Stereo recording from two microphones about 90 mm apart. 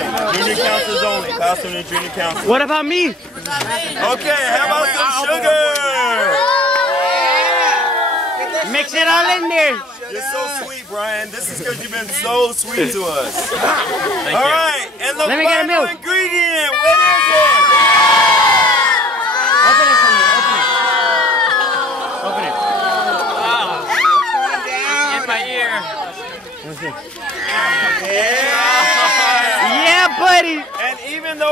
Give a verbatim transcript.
Junior counselors only. Classroom and junior counselors. What about me? Okay, how about some sugar? Mix it all in there. You're so sweet, Brian. This is because you've been so sweet to us. Thank all right, you. And the Let me final get a milk. ingredient. What is it? Open it for me. Open it. Open it. Oh. In my ear. Yeah. Yeah, buddy. And even though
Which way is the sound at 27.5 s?
Centre (ahead or behind).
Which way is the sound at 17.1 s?
10° left (ahead or behind).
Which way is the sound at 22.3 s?
5° right (ahead or behind).